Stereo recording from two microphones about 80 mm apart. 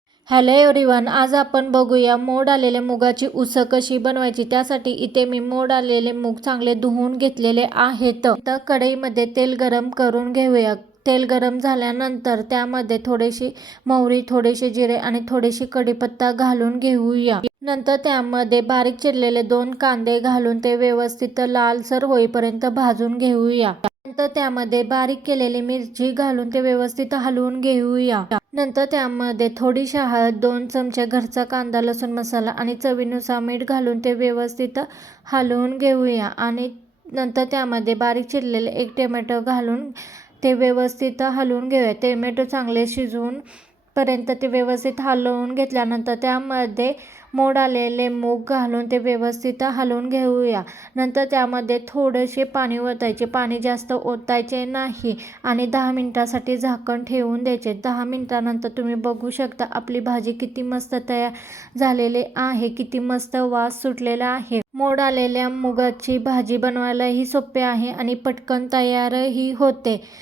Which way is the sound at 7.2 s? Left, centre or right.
Right.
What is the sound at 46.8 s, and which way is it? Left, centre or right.
A woman's voice, right.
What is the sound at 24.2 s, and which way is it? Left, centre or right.
Speech, right.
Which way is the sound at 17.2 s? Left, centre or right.
Right.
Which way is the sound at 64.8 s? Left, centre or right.
Right.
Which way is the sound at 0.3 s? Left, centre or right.
Right.